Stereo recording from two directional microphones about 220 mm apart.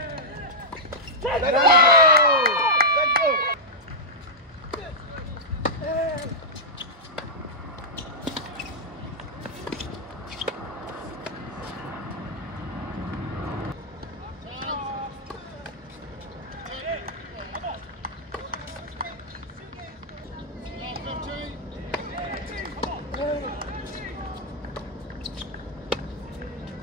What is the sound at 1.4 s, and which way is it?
Crowd, 45° right (ahead or behind).